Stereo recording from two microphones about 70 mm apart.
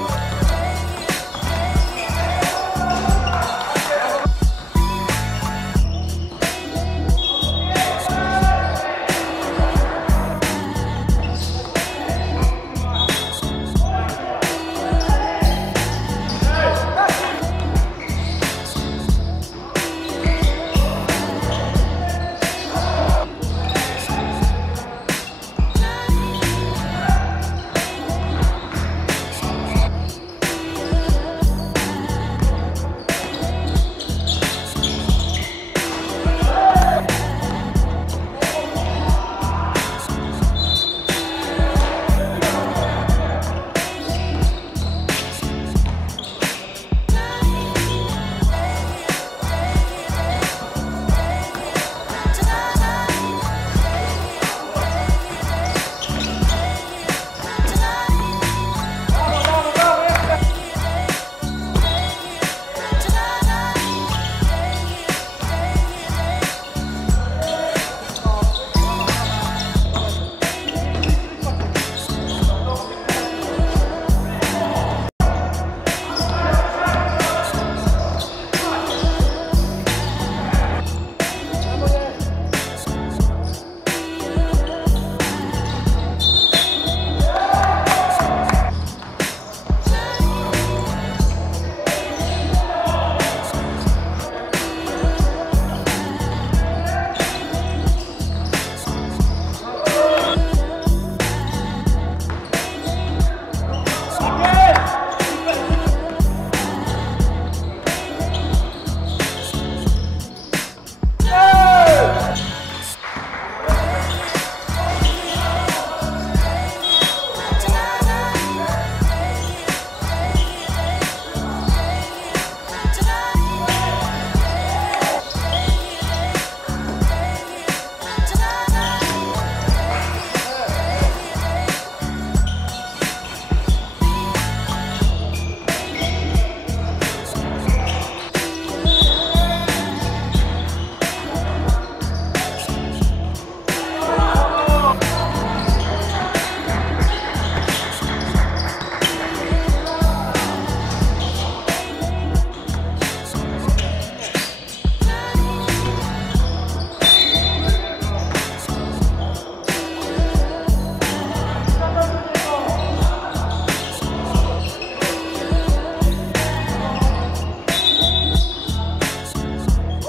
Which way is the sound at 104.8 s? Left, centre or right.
Centre.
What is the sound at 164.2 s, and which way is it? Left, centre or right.
Music, centre.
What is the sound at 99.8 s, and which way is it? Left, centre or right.
Music, centre.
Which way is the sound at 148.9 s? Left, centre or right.
Centre.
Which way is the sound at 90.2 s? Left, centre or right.
Centre.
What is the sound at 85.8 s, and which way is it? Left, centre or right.
Music, centre.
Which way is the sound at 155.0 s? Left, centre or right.
Centre.